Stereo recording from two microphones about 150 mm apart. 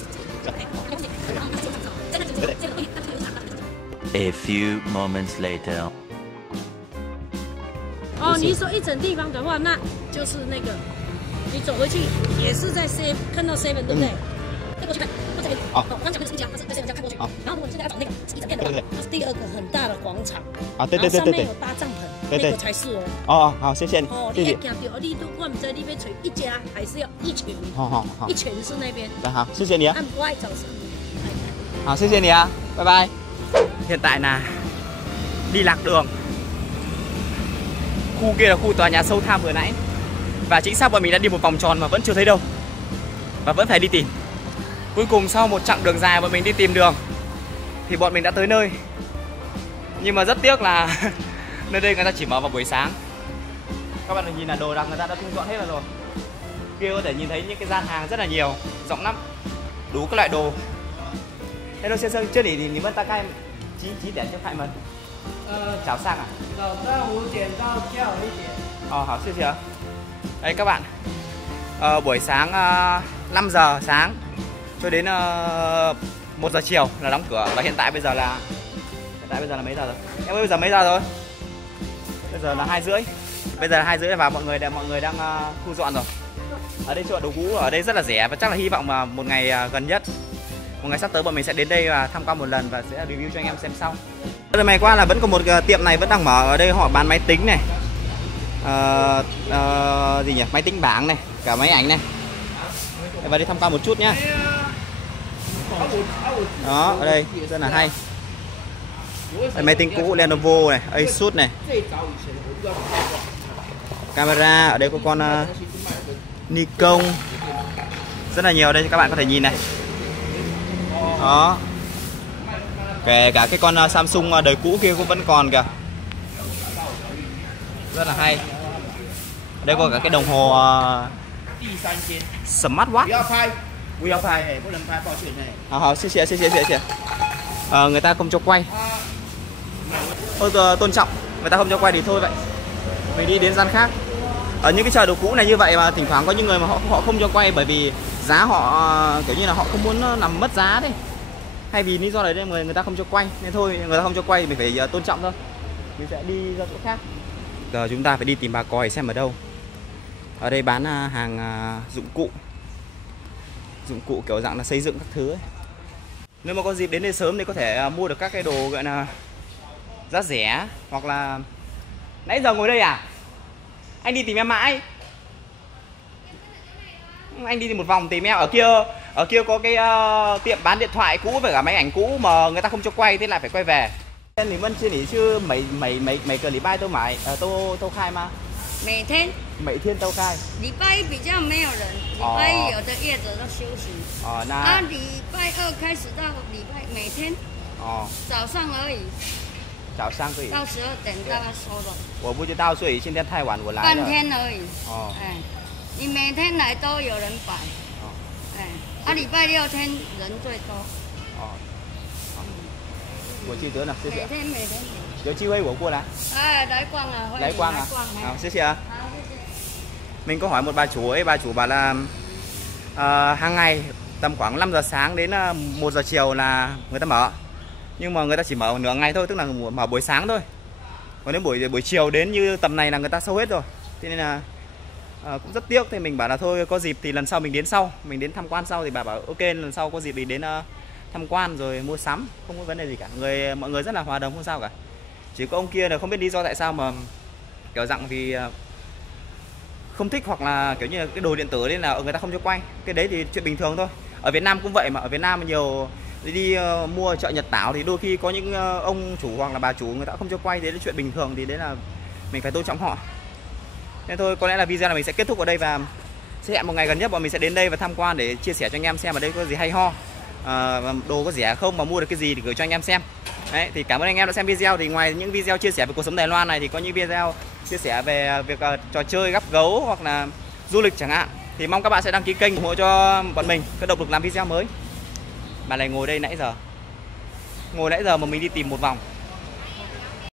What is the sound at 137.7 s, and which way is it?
Speech, 40° left (ahead or behind).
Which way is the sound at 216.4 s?
55° left (ahead or behind).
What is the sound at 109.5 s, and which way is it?
Mantra, 20° left (ahead or behind).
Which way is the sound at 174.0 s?
5° left (ahead or behind).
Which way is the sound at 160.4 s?
15° left (ahead or behind).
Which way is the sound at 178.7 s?
10° left (ahead or behind).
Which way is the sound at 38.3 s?
Centre (ahead or behind).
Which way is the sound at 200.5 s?
55° left (ahead or behind).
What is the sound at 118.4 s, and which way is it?
Speech, 15° left (ahead or behind).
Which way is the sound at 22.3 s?
50° left (ahead or behind).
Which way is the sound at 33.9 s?
10° left (ahead or behind).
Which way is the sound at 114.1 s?
25° left (ahead or behind).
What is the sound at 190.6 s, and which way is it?
A woman's voice, 60° left (ahead or behind).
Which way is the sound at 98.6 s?
15° left (ahead or behind).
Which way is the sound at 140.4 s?
25° left (ahead or behind).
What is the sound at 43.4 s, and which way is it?
Speech, 5° left (ahead or behind).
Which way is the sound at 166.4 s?
5° left (ahead or behind).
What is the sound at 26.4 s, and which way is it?
Speech, 10° left (ahead or behind).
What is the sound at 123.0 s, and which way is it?
Speech, 45° left (ahead or behind).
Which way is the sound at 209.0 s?
65° left (ahead or behind).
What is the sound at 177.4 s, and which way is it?
Speech, 5° left (ahead or behind).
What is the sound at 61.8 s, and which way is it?
Speech, 15° left (ahead or behind).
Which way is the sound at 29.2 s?
35° left (ahead or behind).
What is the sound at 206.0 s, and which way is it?
A woman's voice, 70° left (ahead or behind).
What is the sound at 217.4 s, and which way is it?
Speech, 25° left (ahead or behind).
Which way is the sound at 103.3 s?
30° left (ahead or behind).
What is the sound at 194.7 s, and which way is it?
A woman's voice, 55° left (ahead or behind).